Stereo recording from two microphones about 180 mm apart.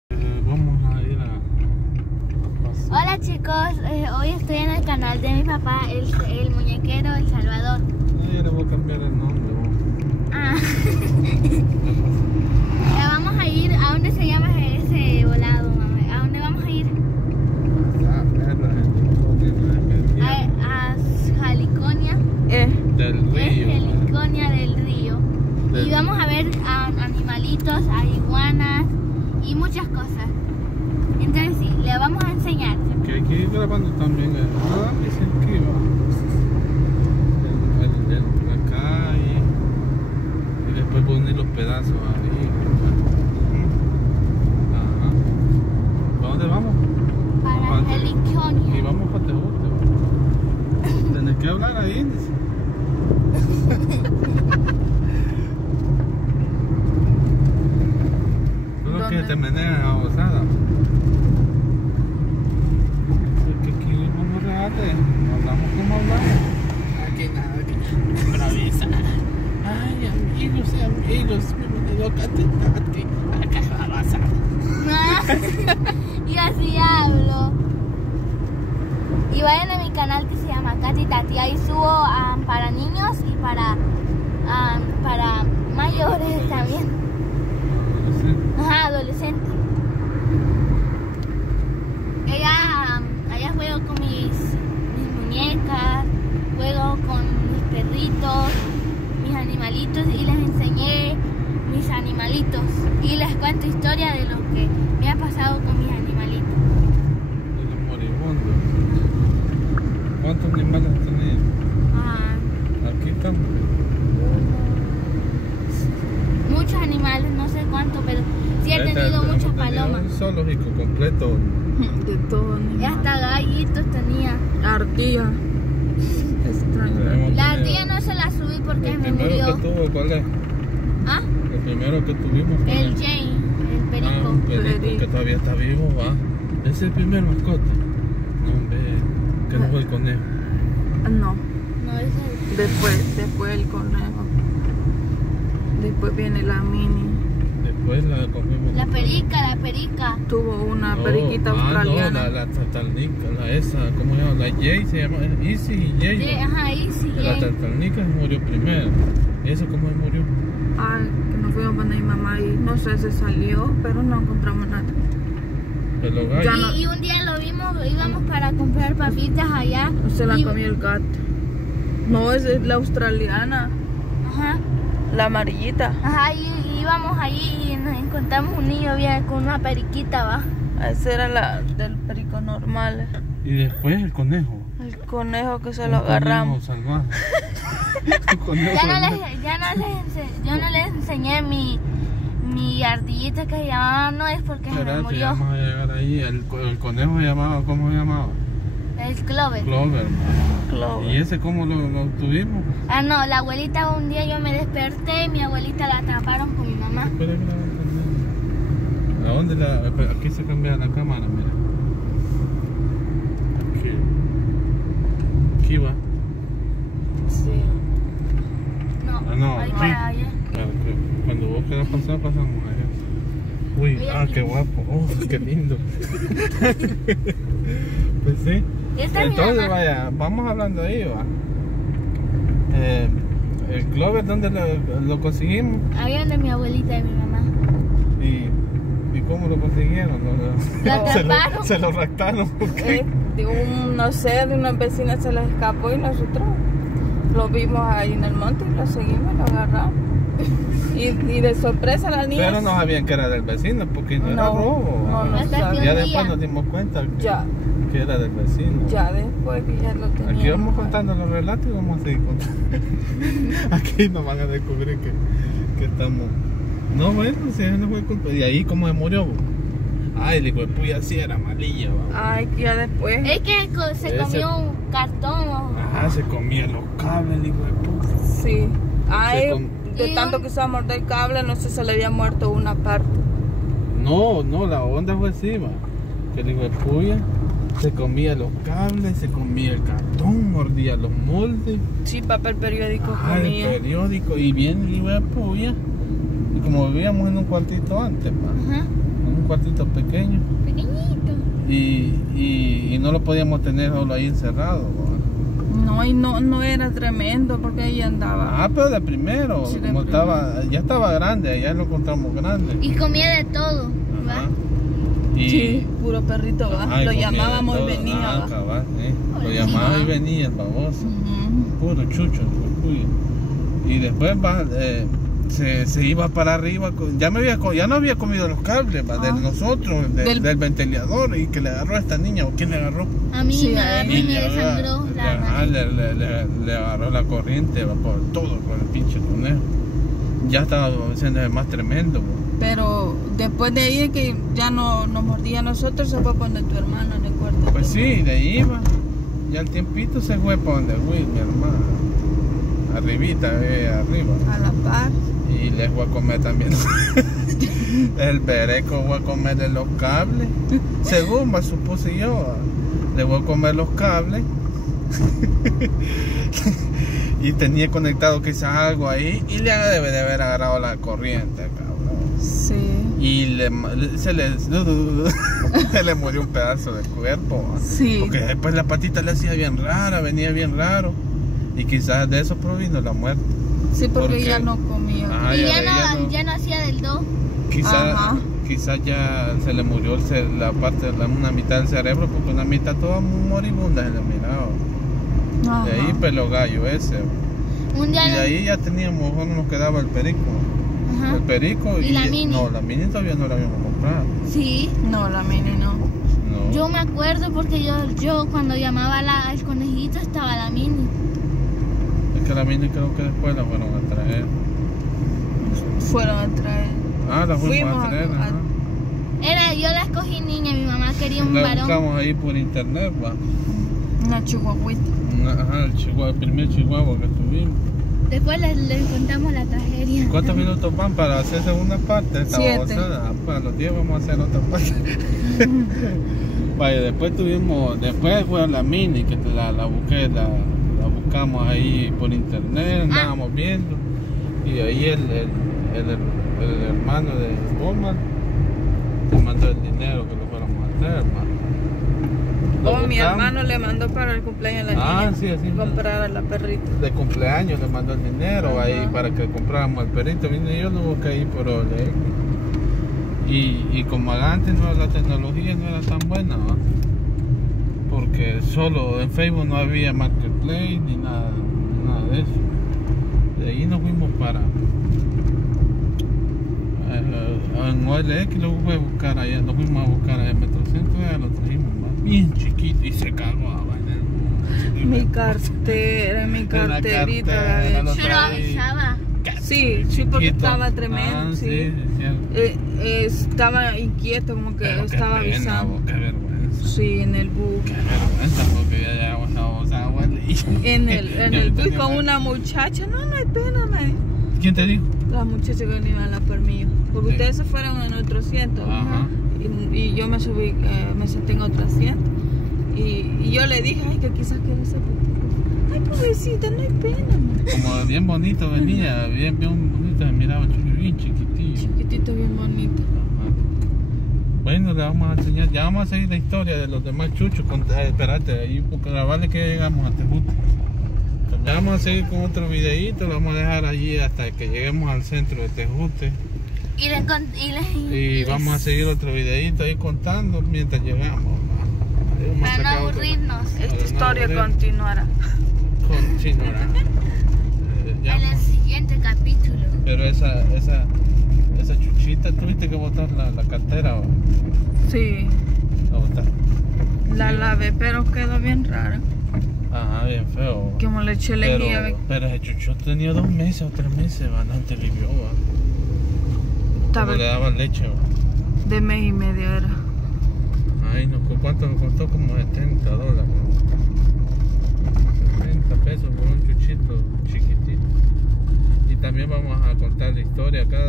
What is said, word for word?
Eh, vamos a ir a... Hola chicos, eh, hoy estoy en el canal de mi papá, el, el muñequero El Salvador. No, ya le voy a cambiar el nombre. ¿No? Ah. Ya vamos a ir, ¿a dónde se llama ese volado, mami? ¿A dónde vamos a ir? A, a Jaliconia. Eh. Del río. Es Jaliconia del río. Del... Y vamos a ver a animalitos, a iguanas y muchas cosas. Entonces sí, le vamos a enseñar. Que hay que ir grabando también el ah, y se inscriba. El, el, el, acá y, y después poner los pedazos ahí. Ajá. ¿Para dónde vamos? Para Jaliconia. Y vamos para Tejote. Tenés que hablar ahí. Solo que te meneas a gozada. Hablamos como hablamos. Aquí nada, que improvisa. Ay, amigos y amigos, bienvenido a Catitati. Acá va a pasar. Yo así hablo. Y vayan a mi canal que se llama Catitati. Ahí subo um, para niños y para um, para mayores también. Ajá, adolescentes. Ella, um, allá juego con mis muñecas, juego con mis perritos, mis animalitos y les enseñé mis animalitos y les cuento historia de lo que me ha pasado con mis animalitos. De los moribundos. ¿Cuántos animales tenés? Ah, aquí están. Muchos animales, no sé cuántos, pero sí he tenido muchas palomas. Un zoológico completo. De todo. Y hasta gallitos tenía. La ardilla. Extraño. La ardilla no se la subí porque me murió. ¿El primero que tuvo cuál es? ¿Ah? El primero que tuvimos. El Jane, el perico. Ah, un perico, perico que todavía está vivo, va. Ese es el primer mascota. No, hombre, que no fue el conejo. No. No, ese es el... Después, después el conejo. Después viene la mini. Después la cogimos. La perica, la perica. Tuvo una no, periquita australiana. Ah, no, la, la tartalnica, la esa, ¿cómo se llama? La Jay se llama, Easy y Jay. Sí, ajá, Easy y La tartalnica se murió primero. ¿Y eso cómo se murió? Ah, que nos fuimos con mi mamá y no sé, se salió, pero no encontramos nada. ¿El hogar? Y, no... y un día lo vimos, íbamos para comprar papitas allá. Se la y... comió el gato. No, esa es la australiana. Ajá. La amarillita. Ajá, y, y íbamos allí y nos encontramos un niño bien con una periquita, va. Esa era la del perico normal. Y después el conejo. El conejo que se un lo agarramos. Salvaje. ya, no les, ya no les yo no les enseñé mi, mi ardillita que se llamaba no es porque se me murió. Vamos a llegar ahí. El, el conejo se llamaba, ¿cómo se llamaba? El Clover. Clover. Clover. ¿Y ese cómo lo, lo tuvimos? Ah, no, la abuelita un día yo me desperté y mi abuelita la atraparon con mi mamá. ¿A dónde la...? Aquí se cambia la cámara, mira. Aquí. Aquí va. Sí. No, ah, no ahí aquí. Para allá. Claro, cuando vos quieras pasar, pasamos allá. Uy, ah, qué guapo. Oh, qué lindo. Pues sí. Entonces vaya, vamos hablando ahí, va. Eh, el Clover, ¿dónde lo, lo conseguimos? Ahí donde mi abuelita y mi mamá. ¿Y, y cómo lo consiguieron? ¿Lo, lo, lo se, lo, se lo raptaron? Eh, de un, no sé, de una vecina se les escapó y nosotros lo vimos ahí en el monte y lo seguimos y lo agarramos. Y, y de sorpresa la niña. Pero no sabían que era del vecino porque no, no era robo. No, no, no ya después nos dimos cuenta que, ya. que era del vecino. Ya después que ya lo teníamos. Aquí vamos contando los relatos y vamos a seguir contando. Aquí nos van a descubrir que, que estamos. No, bueno, si no fue culpa. Y ahí cómo se murió. Ay, el hijo de puya sí era malilla. Ay, que ya después. Es que se Ese... comió un cartón. Ah, se comía los cables, el hijo de puya. Sí. Ay. De tanto que se mordió el cable, no sé si se le había muerto una parte. No, no, la onda fue encima. Que el hijo de puya se comía los cables, se comía el cartón, mordía los moldes. Sí. Papel periódico ah, comía. El periódico y bien iba a puya. Y como vivíamos en un cuartito antes, pa, uh-huh. en un cuartito pequeño. Pequeñito. Y, y, y no lo podíamos tener solo ahí encerrado. Pa. No, y no, no era tremendo porque ahí andaba. Ah, pero de primero, sí, de como primero. Estaba, ya estaba grande, allá lo encontramos grande. Y comía de todo, ¿va? Y, sí, puro perrito, ¿va? Ay, lo llamábamos y venía, ah, cabal, eh. Lo Ay, llamaba sí, y venía el baboso. Uh-huh. Puro chucho, puya. Y después va, eh, se, se iba para arriba, ya me había ya no había comido los cables, ¿va? Ah. De nosotros, de, del... del ventilador, y que le agarró a esta niña, ¿o quién le agarró? A mí, sí, a mí me desangró la ajá, le, le, le, le agarró la corriente, ¿va? Por todo, con el pinche conejo. Ya estaba siendo más tremendo, ¿va? Pero después de ahí es que ya no nos mordía a nosotros, se fue para donde tu hermano, recuerdo. Pues sí, de ahí iba. Ya el tiempito se fue para donde Will, mi hermano. Arribita, eh, arriba. A la par. Y les voy a comer también. El bereco voy a comerle los cables. Según me supuse yo, le voy a comer los cables. Y tenía conectado quizás algo ahí. Y le debe de haber agarrado la corriente, cabrón. Sí. Y le, se, le, se le murió un pedazo del cuerpo. Sí. Porque después la patita le hacía bien rara, venía bien raro. Y quizás de eso provino la muerte. Sí, porque, porque ya no comía. Ah, y ya, ya, no, no, ya no hacía del do. Quizás quizás ya se le murió el, la parte, la, una mitad del cerebro, porque una mitad toda moribunda se le miraba. Ajá. De ahí pelo gallo ese. Un día y de no... ahí ya teníamos, no nos quedaba el perico. Ajá. El perico y, y la mini. No, la mini todavía no la habíamos comprado. Sí. No, la mini no. no. Yo me acuerdo porque yo, yo cuando llamaba la, al conejito estaba la mini. Es que la mini creo que después la fueron a traer. Fueron a traer. Ah, la fuimos, fuimos a traer. A, a... Era, yo la escogí niña, mi mamá quería un la varón. La buscamos ahí por internet, va. Una chihuahuita. Una, ajá, el, chihuahua, el primer chihuahua que tuvimos. Después les, les contamos la tragedia. ¿Cuántos minutos van para hacer segunda parte? Siete. Ah, pues a los diez vamos a hacer otra parte. Vaya, después tuvimos, después fue la mini que la, la busqué, la, la buscamos ahí por internet, andábamos ah. viendo. Y de ahí el, el, el, el, el hermano de Omar te mandó el dinero que lo fuéramos a hacer, hermano. Oh, mi hermano le mandó para el cumpleaños a la ah, niña. Sí, así. Comprar a la perrita. De cumpleaños le mandó el dinero uh-huh. ahí para que compráramos el perrito. Vine yo lo busqué ahí por Ole. Y, y como antes no, la tecnología no era tan buena, ¿no? Porque solo en Facebook no había Marketplace ni nada, nada de eso. De ahí nos fuimos para en O L X, luego fue a buscar allá, nos fuimos a buscar allá en Metrocentro y ya lo trajimos más bien chiquito y se cagó en el... Mi cartera, mi carterita la la pero avisaba. Sí, sí, porque estaba tremendo, ah, sí. sí, sí eh, eh, estaba inquieto, como que pero estaba qué pena, avisando. Qué vergüenza. Sí, en el bus. Qué vergüenza, porque ya llevamos a agua. En el, en el bus con una muchacha, no, no hay pena, man. ¿Quién te dijo? La muchacha que venía a la permillo. Porque sí. ustedes se fueron en otro asiento. Ajá. Y, y yo me subí, eh, me senté en otro asiento. Y, y yo le dije, ay, que quizás quiere ser ay, pobrecita, no hay pena, man. Como bien bonito venía, bien, bien bonito, me miraba bien chiquitillo. Chiquitito, bien bonito. Ajá. Bueno, le vamos a enseñar, ya vamos a seguir la historia de los demás chuchos. Con, eh, espérate, ahí grabarle que llegamos a Tejuta. Ya vamos a seguir con otro videito, lo vamos a dejar allí hasta que lleguemos al centro de Tejute. Y, le, y, le, y les... vamos a seguir otro videito ahí contando mientras llegamos. Para no aburrirnos. Otro... Esta historia no continuará. Continuará. eh, en el siguiente capítulo. Pero esa, esa, esa chuchita, ¿tuviste que botar la, la cartera? ¿O? Sí. La botaste. La sí. lavé, pero quedó bien rara. Ajá, bien feo. Como le eché lejía. Pero, pero ese chucho tenía dos meses o tres meses, van, antes vivió, va. Estaba... le daban leche, va. De mes y medio era. Ay, no, ¿cuánto nos costó? Como setenta dólares. setenta pesos por un chuchito chiquitito. Y también vamos a contar la historia acá.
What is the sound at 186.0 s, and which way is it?
Speech, centre (ahead or behind).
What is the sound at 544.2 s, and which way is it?
Speech, centre (ahead or behind).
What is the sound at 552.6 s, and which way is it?
Speech, 45° left (ahead or behind).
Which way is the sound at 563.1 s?
40° left (ahead or behind).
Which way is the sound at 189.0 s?
15° left (ahead or behind).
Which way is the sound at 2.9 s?
20° left (ahead or behind).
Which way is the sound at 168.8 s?
10° left (ahead or behind).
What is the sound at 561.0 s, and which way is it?
Speech, 5° right (ahead or behind).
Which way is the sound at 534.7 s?
50° left (ahead or behind).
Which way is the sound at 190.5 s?
25° left (ahead or behind).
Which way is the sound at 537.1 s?
30° left (ahead or behind).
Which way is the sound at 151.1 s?
15° left (ahead or behind).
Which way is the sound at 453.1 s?
5° right (ahead or behind).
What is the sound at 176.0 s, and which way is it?
Speech, 20° left (ahead or behind).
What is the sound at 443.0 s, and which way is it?
Speech, 5° left (ahead or behind).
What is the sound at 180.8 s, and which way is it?
Speech, 5° right (ahead or behind).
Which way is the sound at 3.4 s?
5° left (ahead or behind).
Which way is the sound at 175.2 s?
10° right (ahead or behind).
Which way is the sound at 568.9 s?
10° right (ahead or behind).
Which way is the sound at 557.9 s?
Centre (ahead or behind).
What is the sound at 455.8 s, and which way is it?
Speech, 15° right (ahead or behind).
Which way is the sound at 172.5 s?
10° right (ahead or behind).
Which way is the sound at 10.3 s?
5° right (ahead or behind).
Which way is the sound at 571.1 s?
55° left (ahead or behind).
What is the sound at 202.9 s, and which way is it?
Speech, 10° left (ahead or behind).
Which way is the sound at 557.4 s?
5° right (ahead or behind).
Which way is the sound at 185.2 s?
Centre (ahead or behind).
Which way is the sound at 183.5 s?
50° right (ahead or behind).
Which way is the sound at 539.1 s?
45° left (ahead or behind).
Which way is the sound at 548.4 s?
15° left (ahead or behind).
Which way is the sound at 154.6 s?
55° left (ahead or behind).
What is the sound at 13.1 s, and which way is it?
Vehicle, 20° left (ahead or behind).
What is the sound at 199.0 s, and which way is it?
Speech, 15° left (ahead or behind).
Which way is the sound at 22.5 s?
10° left (ahead or behind).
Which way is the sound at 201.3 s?
40° right (ahead or behind).